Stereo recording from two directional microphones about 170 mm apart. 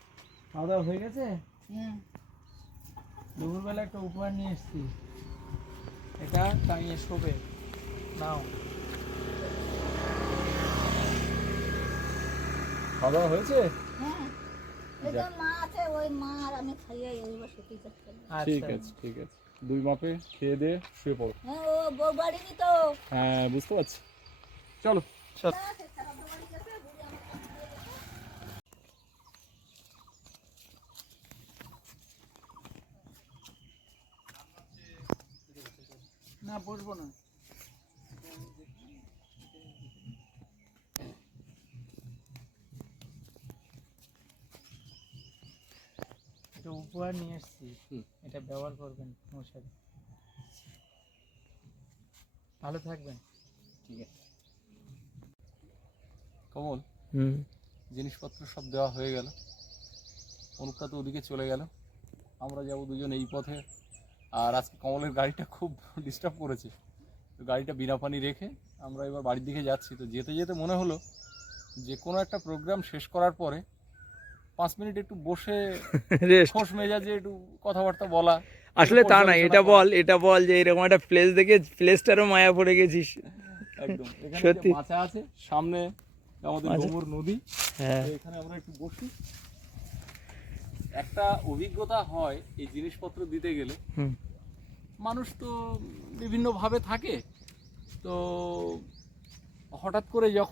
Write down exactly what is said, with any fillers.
খাওয়া দাওয়া হয়ে গেছে? হ্যাঁ। দুপুরবেলা একটা উপহার নিয়ে এসেছি, এটা টাঙিয়ে শোবে, নাও। খাওয়া দাওয়া হয়েছে? হ্যাঁ। এটা মা আছে, ওই মা আর আমি খাইয়ে এইবার শুতে যাচ্ছি। ঠিক আছে ঠিক আছে, দুই মাপে খেয়ে দে শুয়ে পড়ো। হ্যাঁ, ও বউ বাড়িনি তো। হ্যাঁ বুঝতে পারছি, চলো চল। না বসবো না, এটা উপহার নিয়ে এসেছি, এটা ব্যবহার করবেন মশাই, ভালো থাকবেন। ঠিক আছে কমল, হুম জিনিসপত্র সব দেওয়া হয়ে গেল, অনুপটা তো ওদিকে চলে গেল, আমরা যাবো দুজন এই পথে। আর আজকে কমলের গাড়িটা খুব ডিস্টার্ব করেছে, তো গাড়িটা বিনা পানি রেখে আমরা এবার বাড়ির দিকে যাচ্ছি। তো যেতে যেতে মনে হলো যে কোনো একটা প্রোগ্রাম শেষ করার পরে পাঁচ মিনিট একটু বসে খোশ মেজাজে একটু কথাবার্তা বলা। আসলে তা না, এটা বল এটা বল যে এরকম একটা প্লেস দেখে প্লেসটারও মায়া পড়ে গেছিস। একদম, এখানে মাছা আছে, সামনে আমাদের ডোমর নদী, হ্যাঁ এখানে আমরা একটু বসি। একটা অভিজ্ঞতা হয় এই জিনিসপত্র দিতে গেলে, মানুষ তো বিভিন্নভাবে থাকে, তো হঠাৎ করে যখন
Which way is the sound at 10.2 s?
15° right (ahead or behind).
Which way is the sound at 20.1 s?
60° right (ahead or behind).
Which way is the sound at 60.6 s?
15° left (ahead or behind).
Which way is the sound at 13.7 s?
70° right (ahead or behind).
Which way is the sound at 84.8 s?
25° right (ahead or behind).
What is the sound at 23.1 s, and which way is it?
Speech, 60° right (ahead or behind).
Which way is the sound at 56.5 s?
20° left (ahead or behind).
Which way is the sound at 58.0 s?
20° left (ahead or behind).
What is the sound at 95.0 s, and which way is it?
Speech, 5° right (ahead or behind).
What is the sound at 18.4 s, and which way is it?
Speech, 70° right (ahead or behind).